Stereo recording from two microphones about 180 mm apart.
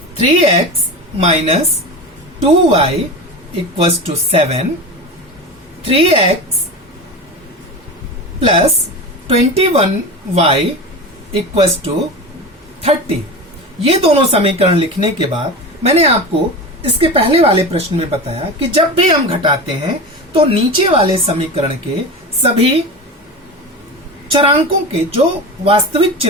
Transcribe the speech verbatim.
three x minus two y equals to seven. three x plus twenty-one y equals to thirty. ये दोनों समीकरण लिखने के बाद मैंने आपको इसके पहले वाले प्रश्न में बताया कि जब भी हम घटाते हैं तो नीचे वाले समीकरण के सभी चरांकों के जो वास्तविक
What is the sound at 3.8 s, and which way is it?
Speech, 35° right (ahead or behind).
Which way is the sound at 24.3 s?
30° right (ahead or behind).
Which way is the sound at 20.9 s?
30° right (ahead or behind).